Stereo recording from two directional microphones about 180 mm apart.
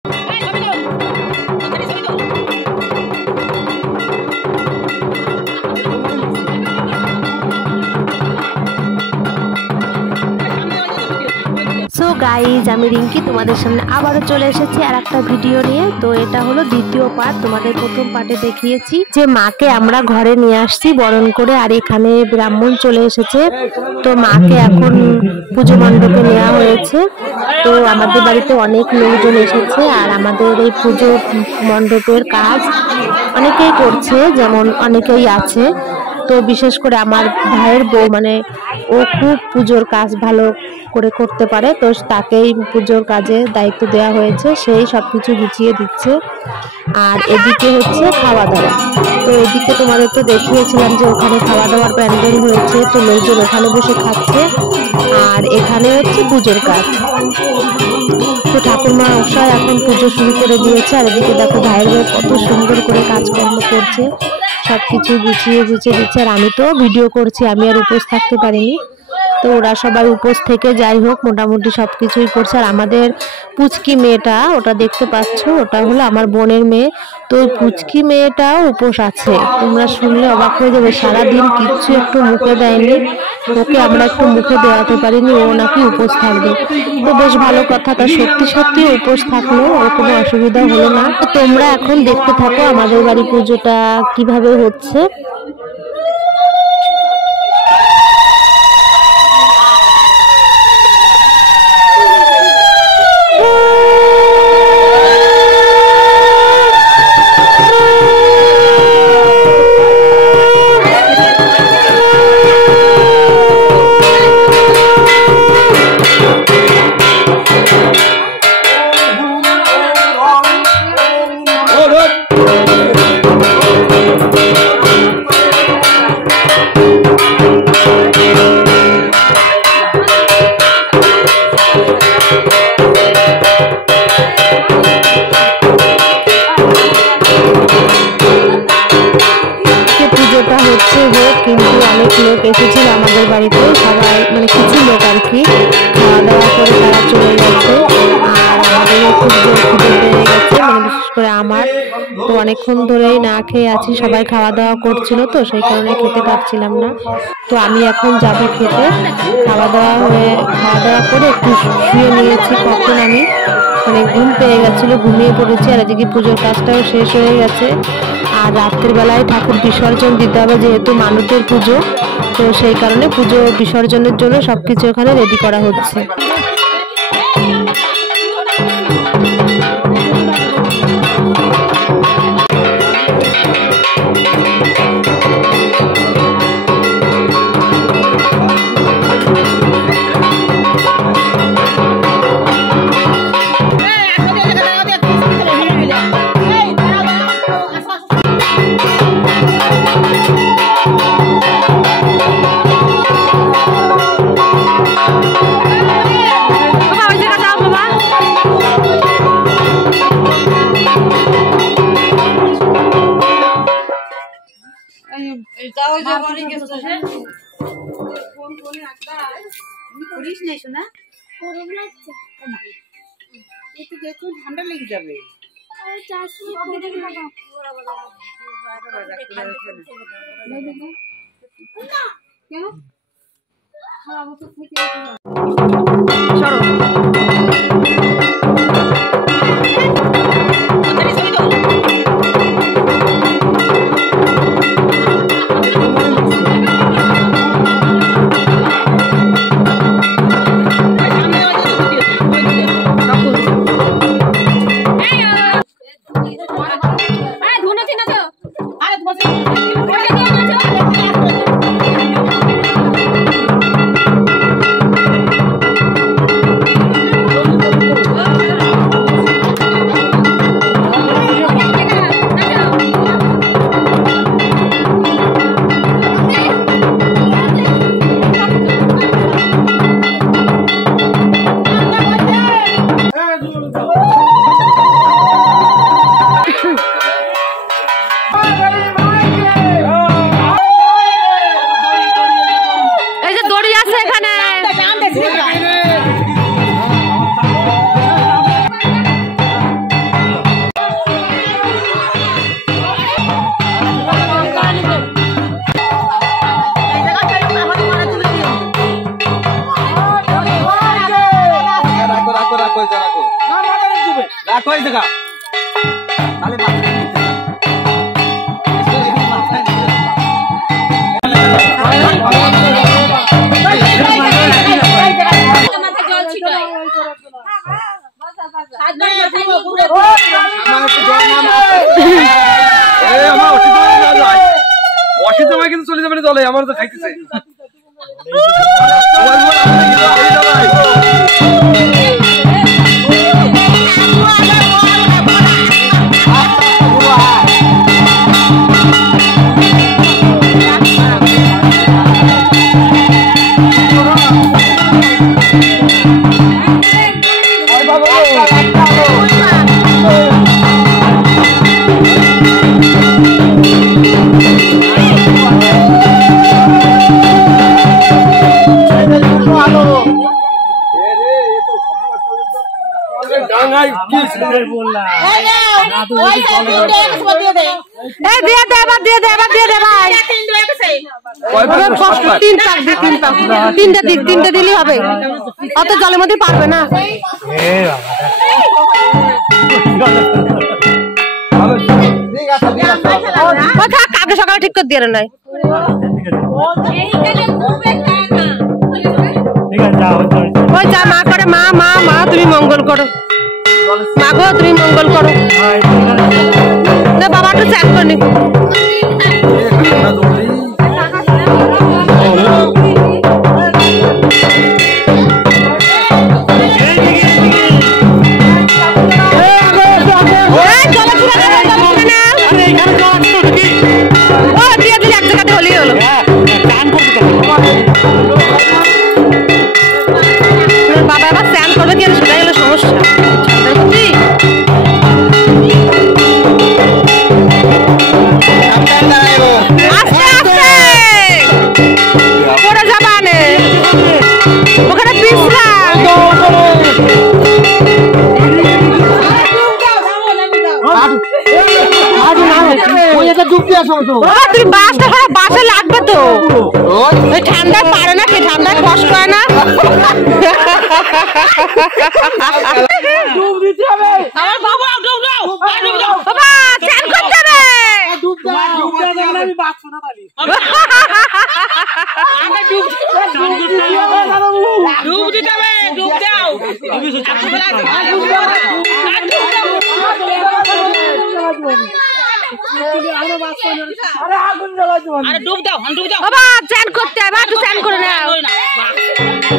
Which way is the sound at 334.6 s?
35° right (ahead or behind).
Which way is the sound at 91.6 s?
55° right (ahead or behind).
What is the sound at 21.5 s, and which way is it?
Speech, 50° right (ahead or behind).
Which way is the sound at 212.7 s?
40° right (ahead or behind).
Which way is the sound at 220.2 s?
45° right (ahead or behind).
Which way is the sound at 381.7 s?
20° right (ahead or behind).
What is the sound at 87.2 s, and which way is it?
A man's voice, 40° right (ahead or behind).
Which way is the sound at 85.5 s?
45° right (ahead or behind).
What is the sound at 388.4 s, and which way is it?
Music, 40° right (ahead or behind).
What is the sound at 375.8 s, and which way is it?
A child's voice, 45° right (ahead or behind).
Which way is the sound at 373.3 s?
40° right (ahead or behind).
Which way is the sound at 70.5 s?
50° right (ahead or behind).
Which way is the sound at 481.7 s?
55° right (ahead or behind).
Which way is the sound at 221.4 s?
65° right (ahead or behind).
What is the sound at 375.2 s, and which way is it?
A child's voice, 25° right (ahead or behind).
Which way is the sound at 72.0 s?
45° right (ahead or behind).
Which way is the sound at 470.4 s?
10° left (ahead or behind).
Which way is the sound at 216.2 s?
60° left (ahead or behind).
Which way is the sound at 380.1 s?
35° right (ahead or behind).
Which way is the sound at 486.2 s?
5° left (ahead or behind).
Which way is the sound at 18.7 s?
50° right (ahead or behind).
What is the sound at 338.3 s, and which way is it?
Music, 25° right (ahead or behind).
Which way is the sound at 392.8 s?
20° right (ahead or behind).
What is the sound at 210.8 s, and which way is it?
Music, 35° right (ahead or behind).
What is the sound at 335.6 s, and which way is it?
A man's voice, 5° left (ahead or behind).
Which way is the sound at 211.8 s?
20° right (ahead or behind).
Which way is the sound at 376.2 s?
25° right (ahead or behind).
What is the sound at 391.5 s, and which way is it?
Music, 25° right (ahead or behind).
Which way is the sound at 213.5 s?
30° right (ahead or behind).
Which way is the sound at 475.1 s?
40° left (ahead or behind).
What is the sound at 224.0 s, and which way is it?
Speech, 55° right (ahead or behind).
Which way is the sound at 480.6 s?
50° right (ahead or behind).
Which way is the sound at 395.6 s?
20° right (ahead or behind).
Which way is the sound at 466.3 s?
5° left (ahead or behind).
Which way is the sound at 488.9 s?
45° right (ahead or behind).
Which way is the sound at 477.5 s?
35° left (ahead or behind).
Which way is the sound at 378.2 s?
15° right (ahead or behind).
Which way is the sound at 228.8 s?
35° right (ahead or behind).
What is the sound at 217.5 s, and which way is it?
Music, 40° right (ahead or behind).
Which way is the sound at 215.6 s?
50° left (ahead or behind).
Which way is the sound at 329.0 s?
60° right (ahead or behind).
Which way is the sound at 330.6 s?
35° right (ahead or behind).